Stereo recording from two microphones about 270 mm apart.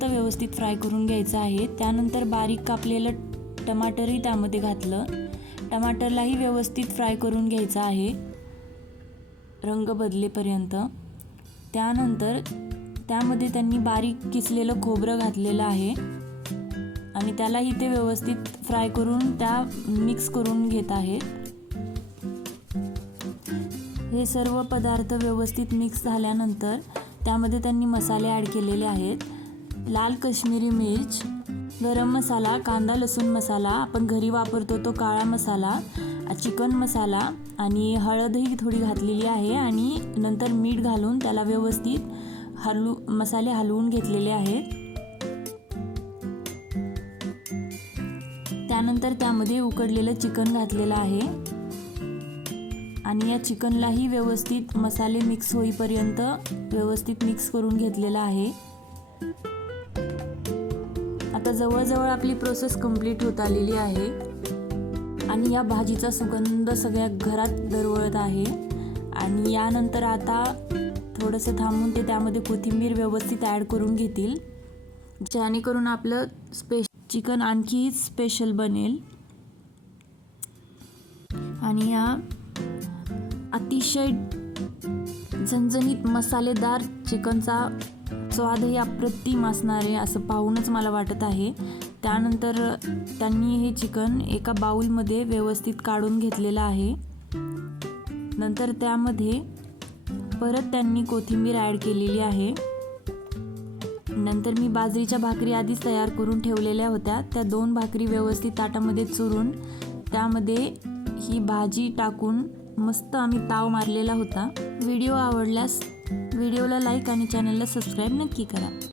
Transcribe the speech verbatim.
मस्त व्यवस्थित फ्राय करून घ्यायचं आहे। त्यानंतर बारीक कापलेलं टमाटरही त्यामध्ये घातलं। टमाटरलाही व्यवस्थित फ्राय करून घ्यायचं आहे रंग बदलेपर्यंत। त्यानंतर त्यामध्ये त्यांनी बारीक किसलेलं खोबरं घातलेलं आहे आणि त्यालाही ते व्यवस्थित फ्राय करून त्या मिक्स करून घेत आहेत। हे सर्व पदार्थ व्यवस्थित मिक्स झाल्यानंतर त्यामध्ये त्यांनी मसाले ॲड केलेले आहेत। लाल काश्मीरी मिर्च, गरम मसाला, कांदा लसूण मसाला, आपण घरी वापरतो तो काळा मसाला, चिकन मसाला आणि हळदही थोडी घातलेली आहे आणि नंतर मीठ घालून त्याला व्यवस्थित हलू मसाले हलवून घेतलेले आहेत। त्यानंतर त्यामध्ये उकडलेलं चिकन घातलेलं आहे आणि या चिकनलाही व्यवस्थित मसाले मिक्स होईपर्यंत व्यवस्थित मिक्स करून घेतलेलं आहे। आता जवळजवळ आपली प्रोसेस कंप्लीट होत आलेली आहे आणि या भाजीचा सुगंध सगळ्या घरात दरवळत आहे आणि यानंतर आता थोडंसं थांबून ते त्यामध्ये कोथिंबीर व्यवस्थित ॲड करून घेतील, जेणेकरून आपलं स्पेश चिकन आणखी स्पेशल बनेल। आणि या अतिशय झणझणीत मसालेदार चिकनचा स्वादही अप्रतिम असणार आहे असं पाहूनच मला वाटत आहे। त्यानंतर त्यांनी हे चिकन एका बाउलमध्ये व्यवस्थित काढून घेतलेलं आहे। नंतर त्यामध्ये परत त्यांनी कोथिंबीर ॲड केलेली आहे। नंतर मी बाजरीच्या भाकरी आधीच तयार करून ठेवलेल्या होत्या, त्या दोन भाकरी व्यवस्थित ताटामध्ये चुरून त्यामध्ये ही भाजी टाकून मस्त आम्ही ताव मारलेला होता। व्हिडिओ आवडल्यास व्हिडिओला लाईक आणि चॅनलला सबस्क्राईब नक्की करा।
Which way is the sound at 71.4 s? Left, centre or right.
Left.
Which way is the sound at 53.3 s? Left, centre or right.
Left.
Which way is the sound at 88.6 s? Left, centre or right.
Centre.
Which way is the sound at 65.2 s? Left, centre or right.
Centre.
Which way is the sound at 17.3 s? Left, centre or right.
Left.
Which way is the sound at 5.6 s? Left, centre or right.
Left.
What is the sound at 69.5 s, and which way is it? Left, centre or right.
Speech, centre.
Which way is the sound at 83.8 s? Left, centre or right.
Centre.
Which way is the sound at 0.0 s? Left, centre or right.
Left.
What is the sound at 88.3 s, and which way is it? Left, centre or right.
Music, centre.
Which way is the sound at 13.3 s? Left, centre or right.
Left.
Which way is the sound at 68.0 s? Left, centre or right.
Centre.